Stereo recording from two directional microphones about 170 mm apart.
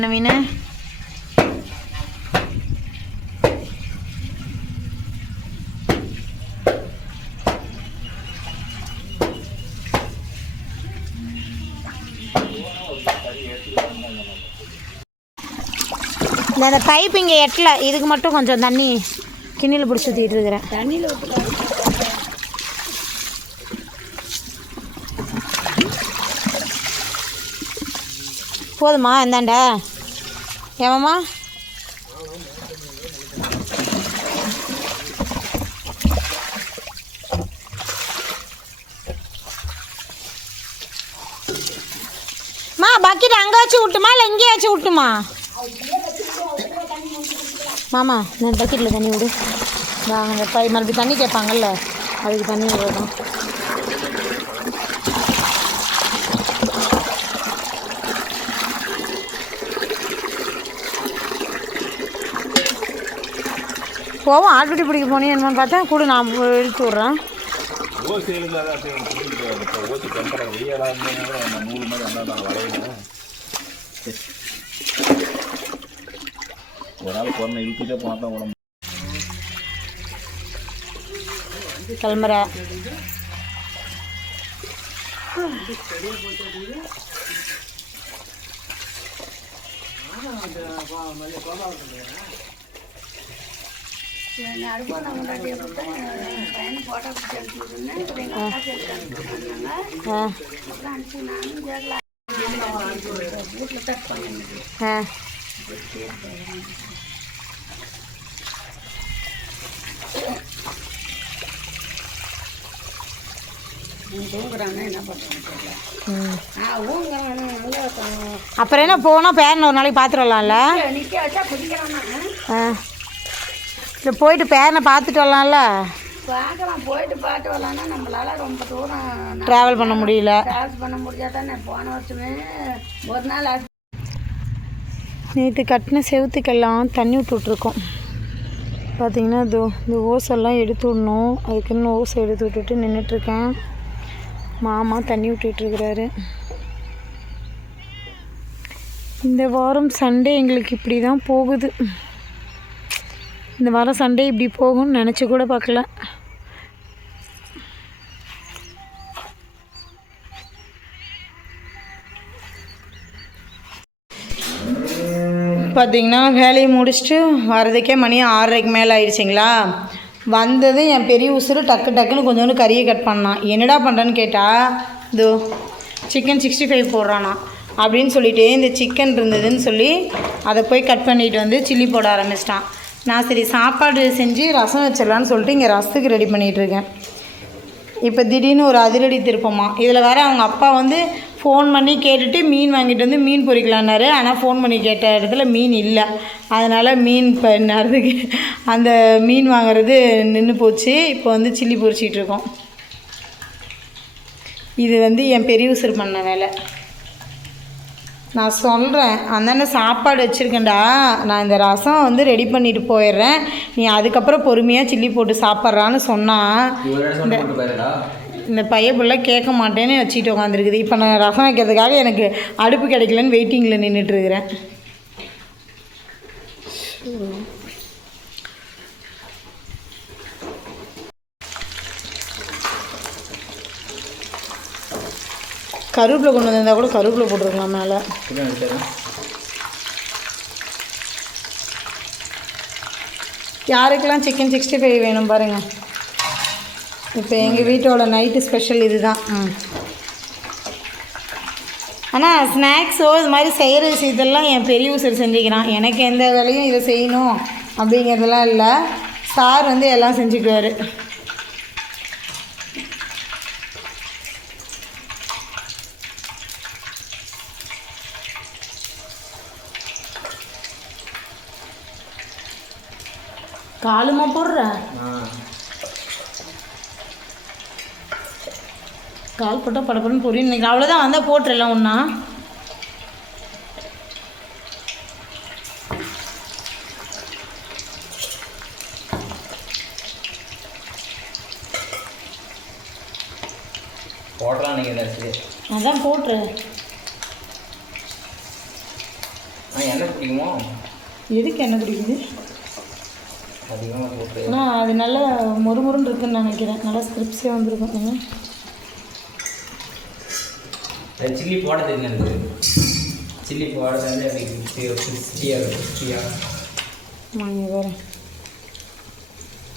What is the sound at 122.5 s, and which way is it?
Speech, 15° right (ahead or behind).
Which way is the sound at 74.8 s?
40° right (ahead or behind).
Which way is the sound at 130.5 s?
35° right (ahead or behind).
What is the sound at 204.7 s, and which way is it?
Speech, 10° right (ahead or behind).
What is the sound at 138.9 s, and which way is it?
Speech, 5° right (ahead or behind).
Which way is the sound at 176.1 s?
5° right (ahead or behind).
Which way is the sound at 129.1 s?
25° right (ahead or behind).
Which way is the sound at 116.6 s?
75° right (ahead or behind).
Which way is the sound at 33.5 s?
40° left (ahead or behind).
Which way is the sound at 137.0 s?
Centre (ahead or behind).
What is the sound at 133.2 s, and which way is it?
Speech, 65° right (ahead or behind).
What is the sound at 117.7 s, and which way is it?
Speech, 40° right (ahead or behind).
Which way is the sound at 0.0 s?
20° right (ahead or behind).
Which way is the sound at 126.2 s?
25° right (ahead or behind).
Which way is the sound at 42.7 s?
Centre (ahead or behind).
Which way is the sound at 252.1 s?
5° right (ahead or behind).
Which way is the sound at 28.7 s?
15° left (ahead or behind).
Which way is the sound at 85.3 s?
5° right (ahead or behind).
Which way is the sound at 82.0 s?
5° left (ahead or behind).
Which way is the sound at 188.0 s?
10° right (ahead or behind).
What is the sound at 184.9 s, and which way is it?
Speech, 15° right (ahead or behind).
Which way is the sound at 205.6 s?
10° right (ahead or behind).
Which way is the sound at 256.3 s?
20° right (ahead or behind).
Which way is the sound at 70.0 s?
Centre (ahead or behind).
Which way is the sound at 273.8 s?
15° left (ahead or behind).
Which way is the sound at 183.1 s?
15° right (ahead or behind).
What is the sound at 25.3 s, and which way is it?
Trickle, 10° right (ahead or behind).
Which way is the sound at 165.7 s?
5° left (ahead or behind).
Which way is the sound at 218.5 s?
Centre (ahead or behind).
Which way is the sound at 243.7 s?
10° left (ahead or behind).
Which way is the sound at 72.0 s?
30° right (ahead or behind).